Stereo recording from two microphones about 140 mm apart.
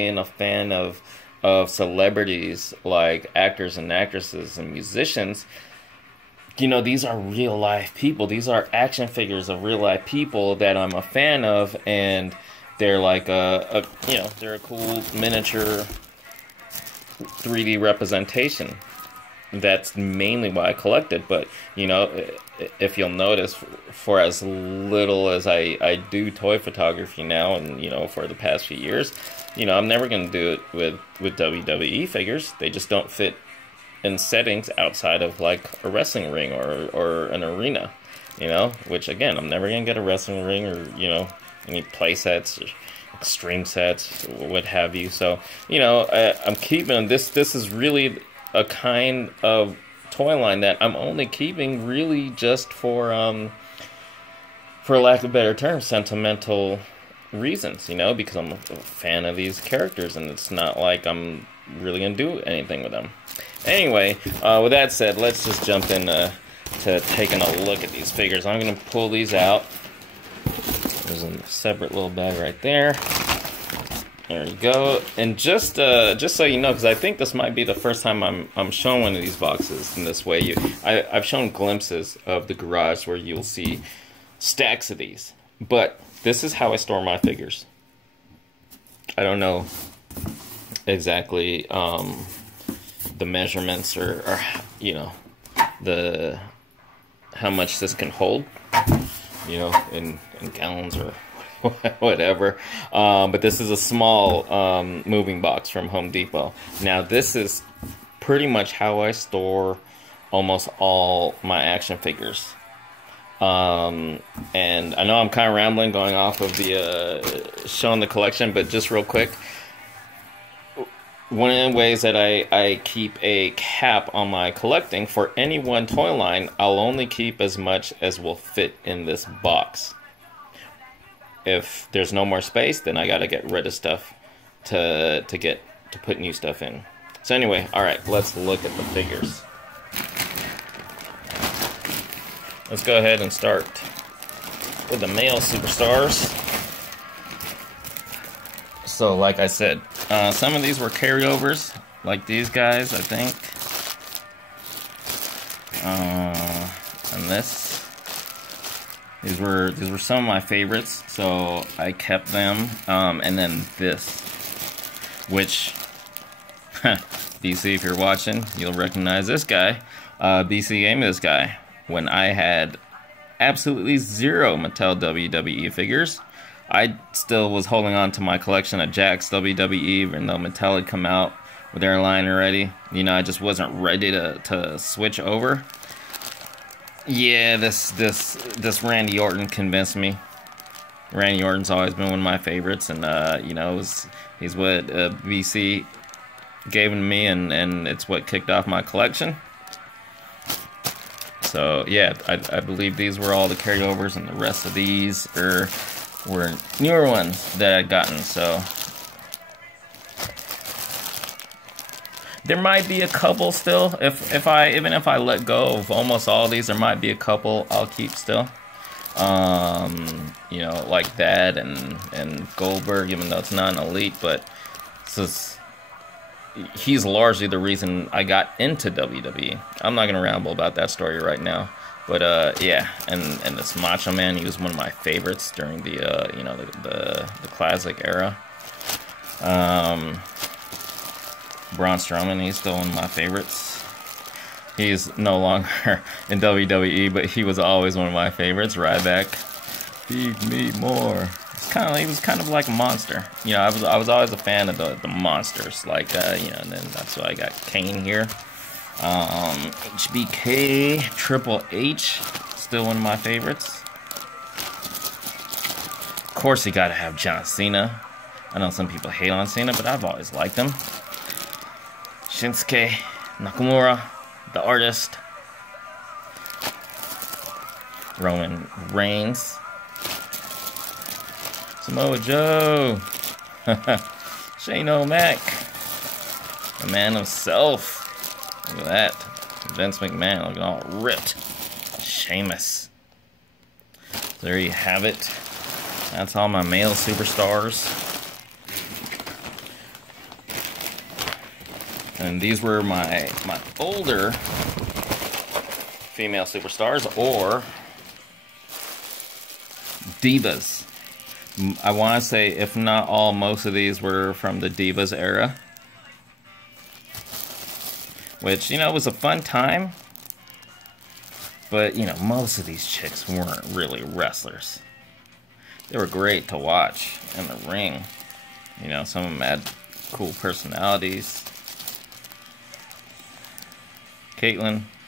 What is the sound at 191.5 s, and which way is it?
Speech, 5° right (ahead or behind).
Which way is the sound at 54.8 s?
Centre (ahead or behind).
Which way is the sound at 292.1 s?
Centre (ahead or behind).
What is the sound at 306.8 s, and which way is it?
Speech, centre (ahead or behind).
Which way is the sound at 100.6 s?
5° right (ahead or behind).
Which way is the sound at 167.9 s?
Centre (ahead or behind).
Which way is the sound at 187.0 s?
5° right (ahead or behind).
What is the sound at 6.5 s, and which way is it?
Speech, 5° right (ahead or behind).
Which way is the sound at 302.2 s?
10° right (ahead or behind).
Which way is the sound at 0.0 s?
15° right (ahead or behind).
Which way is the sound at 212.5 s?
15° right (ahead or behind).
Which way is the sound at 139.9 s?
90° right.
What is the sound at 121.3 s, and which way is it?
Speech, 5° right (ahead or behind).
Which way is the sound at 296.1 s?
10° right (ahead or behind).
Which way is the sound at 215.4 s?
5° left (ahead or behind).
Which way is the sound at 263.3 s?
5° right (ahead or behind).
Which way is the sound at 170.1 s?
15° right (ahead or behind).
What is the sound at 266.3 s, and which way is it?
Speech, centre (ahead or behind).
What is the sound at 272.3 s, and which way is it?
Speech, 5° right (ahead or behind).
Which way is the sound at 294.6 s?
20° right (ahead or behind).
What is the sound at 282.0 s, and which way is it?
Speech, 5° right (ahead or behind).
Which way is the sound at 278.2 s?
5° right (ahead or behind).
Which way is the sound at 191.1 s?
Centre (ahead or behind).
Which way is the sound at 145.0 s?
5° right (ahead or behind).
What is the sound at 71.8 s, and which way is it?
Speech, 25° right (ahead or behind).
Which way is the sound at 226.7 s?
Centre (ahead or behind).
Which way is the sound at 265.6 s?
45° right (ahead or behind).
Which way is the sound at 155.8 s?
5° right (ahead or behind).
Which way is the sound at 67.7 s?
10° right (ahead or behind).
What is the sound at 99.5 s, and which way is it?
Speech, 15° right (ahead or behind).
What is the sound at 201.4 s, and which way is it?
Speech, 5° right (ahead or behind).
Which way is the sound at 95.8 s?
Centre (ahead or behind).